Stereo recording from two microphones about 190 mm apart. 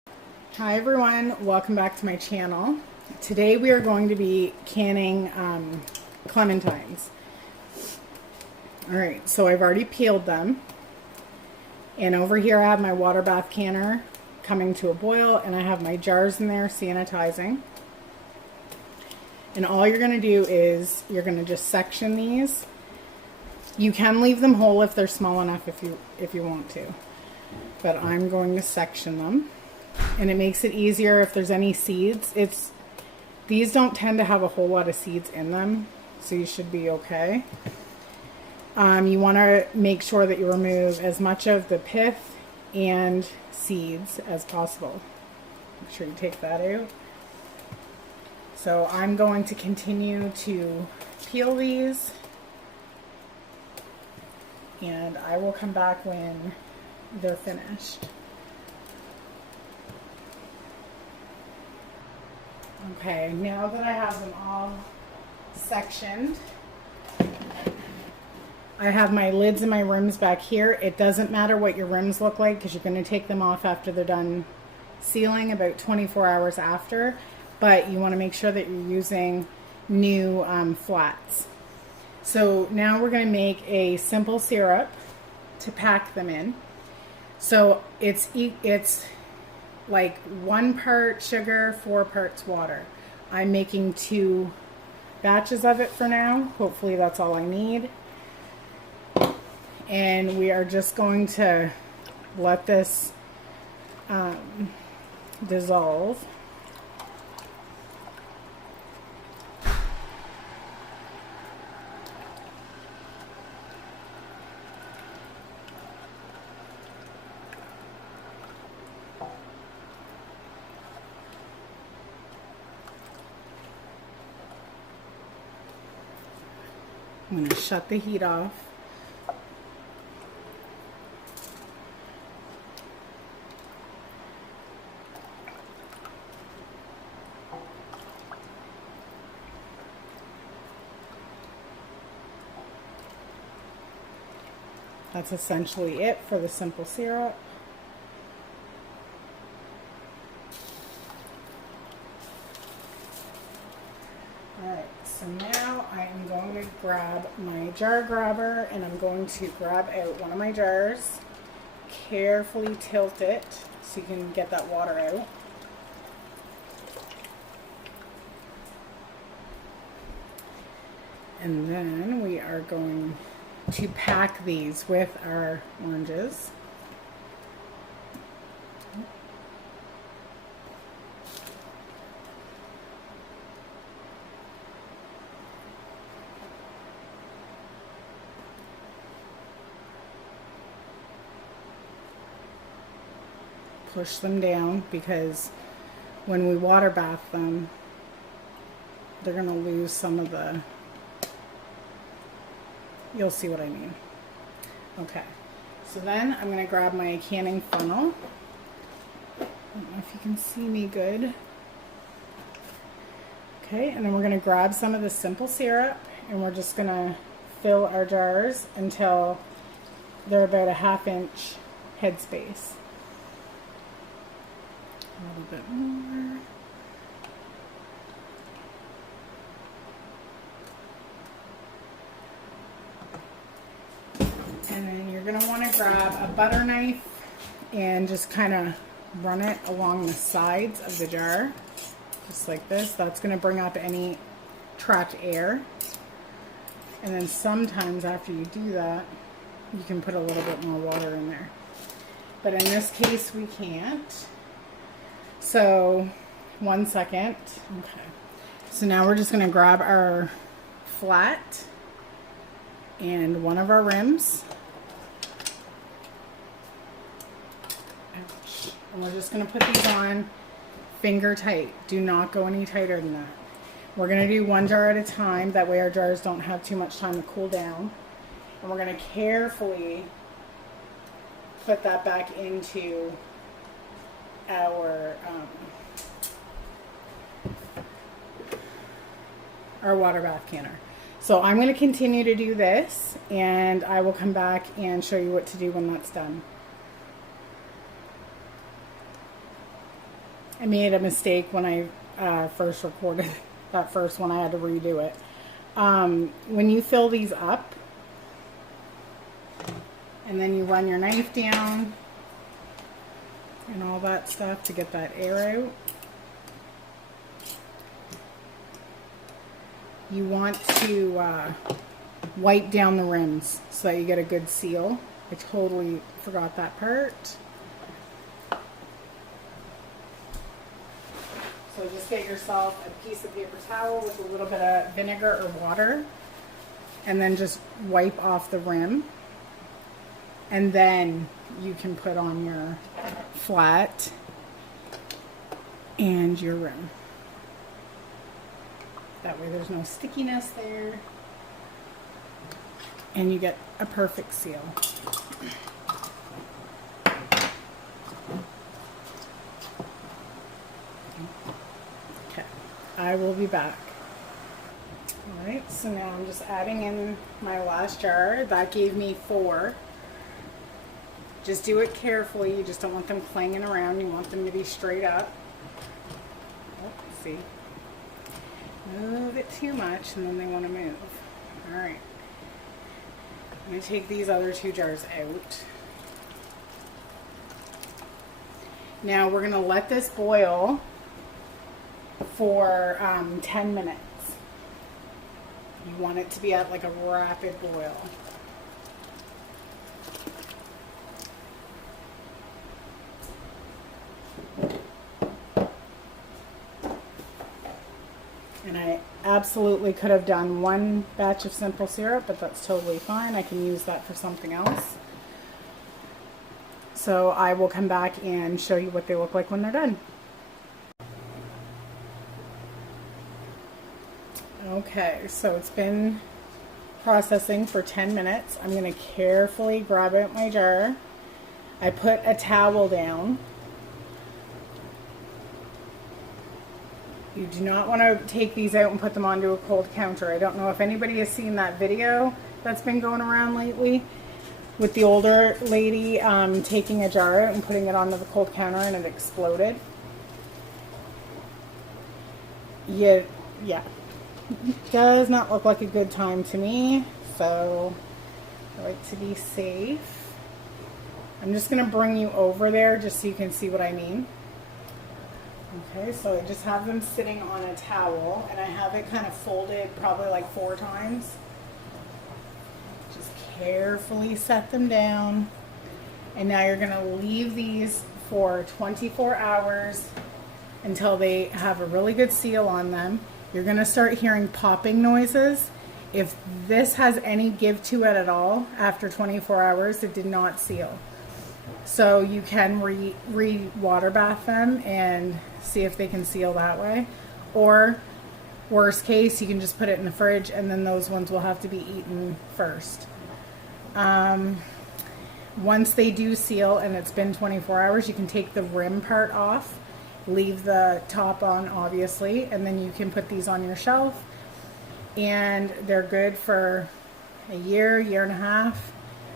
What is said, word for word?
Hi everyone, welcome back to my channel. Today we are going to be canning um, clementines. Alright, so I've already peeled them. And over here I have my water bath canner coming to a boil, and I have my jars in there sanitizing. And all you're going to do is you're going to just section these. You can leave them whole if they're small enough if you if you want to. But I'm going to section them. And it makes it easier if there's any seeds. It's these don't tend to have a whole lot of seeds in them, so you should be okay. Um, you want to make sure that you remove as much of the pith and seeds as possible. Make sure you take that out. So I'm going to continue to peel these, and I will come back when they're finished. Okay, now that I have them all sectioned, I have my lids and my rims back here. It doesn't matter what your rims look like because you're going to take them off after they're done sealing, about twenty-four hours after, but you want to make sure that you're using new um, flats. So now we're going to make a simple syrup to pack them in. So it's it's like one part sugar, four parts water. I'm making two batches of it for now. Hopefully that's all I need. And we are just going to let this um, dissolve. I'm going to shut the heat off. That's essentially it for the simple syrup. Alright, so now I am going to grab my jar grabber, and I'm going to grab out one of my jars, carefully tilt it so you can get that water out. And then we are going to pack these with our oranges. Push them down because when we water bath them, they're going to lose some of the, you'll see what I mean. Okay, so then I'm going to grab my canning funnel. I don't know if you can see me good. Okay, and then we're going to grab some of the simple syrup, and we're just going to fill our jars until they're about a half inch headspace. A little bit more. And then you're going to want to grab a butter knife and just kind of run it along the sides of the jar, just like this. That's going to bring up any trapped air. And then sometimes after you do that, you can put a little bit more water in there. But in this case, we can't. So, one second. Okay. So now we're just going to grab our flat and one of our rims. Ouch. And we're just going to put these on finger tight. Do not go any tighter than that. We're going to do one jar at a time. That way our jars don't have too much time to cool down. And we're going to carefully put that back into our um, our water bath canner. So I'm going to continue to do this, and I will come back and show you what to do when that's done. I made a mistake when I uh, first recorded that first one. I had to redo it. Um, when you fill these up, and then you run your knife down and all that stuff to get that air out, you want to uh, wipe down the rims so that you get a good seal. I totally forgot that part. So just get yourself a piece of paper towel with a little bit of vinegar or water, and then just wipe off the rim. And then you can put on your flat and your rim. That way there's no stickiness there. And you get a perfect seal. Okay, I will be back. Alright, so now I'm just adding in my last jar. That gave me four. Just do it carefully. You just don't want them clanging around. You want them to be straight up. Oh, see? Move it too much and then they want to move. Alright. I'm going to take these other two jars out. Now we're going to let this boil for um, ten minutes. You want it to be at like a rapid boil. And I absolutely could have done one batch of simple syrup, but that's totally fine. I can use that for something else. So I will come back and show you what they look like when they're done. Okay, so it's been processing for ten minutes. I'm going to carefully grab out my jar. I put a towel down. You do not want to take these out and put them onto a cold counter. I don't know if anybody has seen that video that's been going around lately with the older lady um, taking a jar out and putting it onto the cold counter and it exploded. Yeah, yeah. Does not look like a good time to me, so I like to be safe. I'm just going to bring you over there just so you can see what I mean. Okay, so I just have them sitting on a towel, and I have it kind of folded probably like four times. Just carefully set them down. And now you're going to leave these for twenty-four hours until they have a really good seal on them. You're going to start hearing popping noises. If this has any give to it at all, after twenty-four hours, it did not seal. So you can re, re water bath them and see if they can seal that way. Or worst case, you can just put it in the fridge and then those ones will have to be eaten first. Um, once they do seal and it's been twenty-four hours, you can take the rim part off, leave the top on obviously, and then you can put these on your shelf and they're good for a year, year and a half.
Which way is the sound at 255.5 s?
55° right (ahead or behind).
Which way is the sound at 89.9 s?
55° right (ahead or behind).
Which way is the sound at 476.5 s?
60° left (ahead or behind).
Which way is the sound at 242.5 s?
55° right (ahead or behind).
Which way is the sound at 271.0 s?
60° right (ahead or behind).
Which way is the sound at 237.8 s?
55° right (ahead or behind).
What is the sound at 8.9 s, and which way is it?
A woman's voice, 50° right (ahead or behind).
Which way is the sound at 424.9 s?
55° right (ahead or behind).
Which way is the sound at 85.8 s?
60° right (ahead or behind).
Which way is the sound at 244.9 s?
60° right (ahead or behind).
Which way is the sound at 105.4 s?
45° right (ahead or behind).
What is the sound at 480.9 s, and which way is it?
A woman's voice, 50° right (ahead or behind).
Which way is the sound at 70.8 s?
45° right (ahead or behind).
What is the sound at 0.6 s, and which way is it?
A woman's voice, 25° right (ahead or behind).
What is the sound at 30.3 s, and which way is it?
Speech, 45° right (ahead or behind).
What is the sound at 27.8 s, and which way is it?
Speech, 45° right (ahead or behind).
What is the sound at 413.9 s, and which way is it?
Speech, 45° right (ahead or behind).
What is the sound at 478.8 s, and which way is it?
Speech, 15° right (ahead or behind).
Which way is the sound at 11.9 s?
45° right (ahead or behind).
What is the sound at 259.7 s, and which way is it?
Speech, 75° right (ahead or behind).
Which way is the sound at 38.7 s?
45° right (ahead or behind).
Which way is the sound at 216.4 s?
35° right (ahead or behind).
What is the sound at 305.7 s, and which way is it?
A woman's voice, 30° right (ahead or behind).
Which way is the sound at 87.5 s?
55° right (ahead or behind).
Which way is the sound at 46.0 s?
45° right (ahead or behind).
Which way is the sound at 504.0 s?
65° right (ahead or behind).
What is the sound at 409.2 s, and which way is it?
Speech, 35° right (ahead or behind).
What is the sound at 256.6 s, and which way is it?
Speech, 45° right (ahead or behind).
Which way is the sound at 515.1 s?
60° right (ahead or behind).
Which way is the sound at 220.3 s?
35° right (ahead or behind).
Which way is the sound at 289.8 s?
65° right (ahead or behind).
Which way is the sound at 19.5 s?
45° right (ahead or behind).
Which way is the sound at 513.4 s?
60° right (ahead or behind).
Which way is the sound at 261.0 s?
60° right (ahead or behind).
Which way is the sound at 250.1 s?
55° right (ahead or behind).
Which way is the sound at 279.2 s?
35° left (ahead or behind).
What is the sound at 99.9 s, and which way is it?
Speech, 50° right (ahead or behind).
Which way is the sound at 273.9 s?
45° right (ahead or behind).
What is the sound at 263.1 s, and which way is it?
A woman's voice, 60° right (ahead or behind).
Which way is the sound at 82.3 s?
55° right (ahead or behind).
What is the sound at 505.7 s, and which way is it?
Speech, 65° right (ahead or behind).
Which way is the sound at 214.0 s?
40° right (ahead or behind).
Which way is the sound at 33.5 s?
40° right (ahead or behind).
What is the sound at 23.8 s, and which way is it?
Speech, 45° right (ahead or behind).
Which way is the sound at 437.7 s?
50° right (ahead or behind).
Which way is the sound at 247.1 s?
55° right (ahead or behind).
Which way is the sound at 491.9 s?
60° right (ahead or behind).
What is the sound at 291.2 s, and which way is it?
A woman's voice, 35° right (ahead or behind).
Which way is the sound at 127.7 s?
65° right (ahead or behind).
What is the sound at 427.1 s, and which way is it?
Speech, 45° right (ahead or behind).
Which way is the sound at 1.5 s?
45° right (ahead or behind).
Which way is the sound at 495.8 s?
60° right (ahead or behind).